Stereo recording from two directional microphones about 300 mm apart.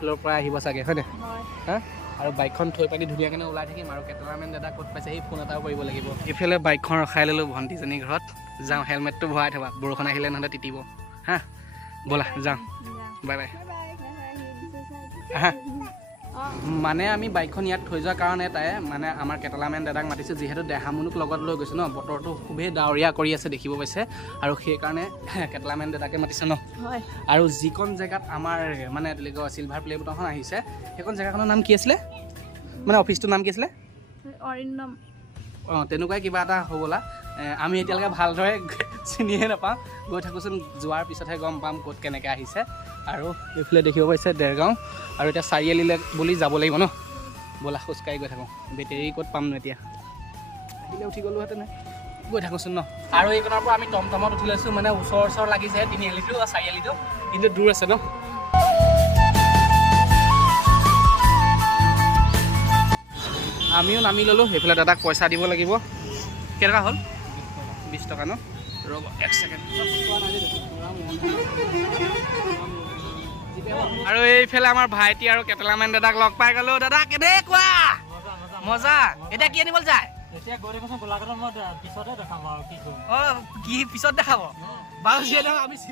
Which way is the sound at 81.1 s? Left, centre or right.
Centre.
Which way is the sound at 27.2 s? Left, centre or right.
Centre.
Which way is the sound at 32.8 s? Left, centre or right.
Centre.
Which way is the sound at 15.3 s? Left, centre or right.
Centre.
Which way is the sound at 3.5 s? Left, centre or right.
Centre.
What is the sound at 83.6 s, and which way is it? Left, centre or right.
Speech, centre.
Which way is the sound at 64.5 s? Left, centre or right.
Centre.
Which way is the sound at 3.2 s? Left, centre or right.
Right.